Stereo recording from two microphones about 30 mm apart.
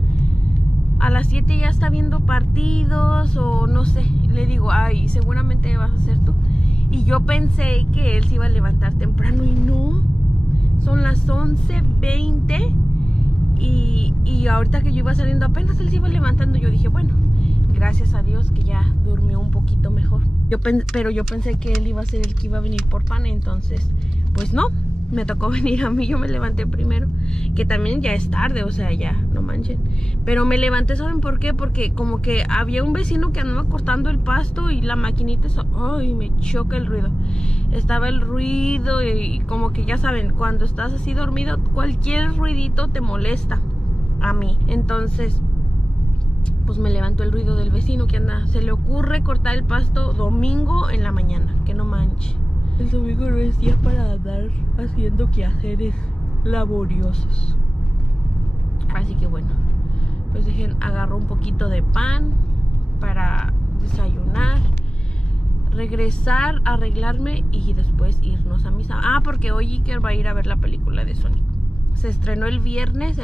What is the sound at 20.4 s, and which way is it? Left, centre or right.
Speech, left.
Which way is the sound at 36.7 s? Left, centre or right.
Left.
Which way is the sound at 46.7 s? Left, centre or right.
Left.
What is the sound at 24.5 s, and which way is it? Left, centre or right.
Speech, left.